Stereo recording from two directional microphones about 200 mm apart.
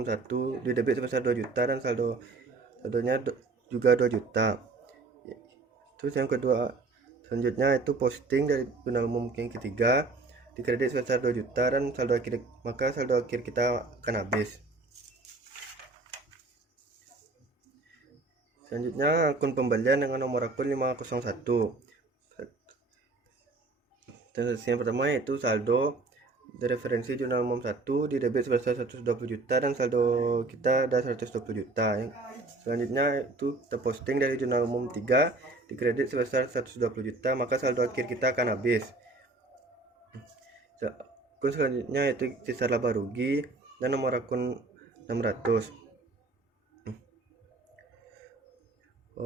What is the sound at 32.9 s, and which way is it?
A man's voice, 55° right (ahead or behind).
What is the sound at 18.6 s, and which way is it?
Speech, 55° right (ahead or behind).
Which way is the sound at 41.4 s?
55° right (ahead or behind).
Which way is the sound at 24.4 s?
65° right (ahead or behind).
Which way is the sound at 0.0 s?
55° right (ahead or behind).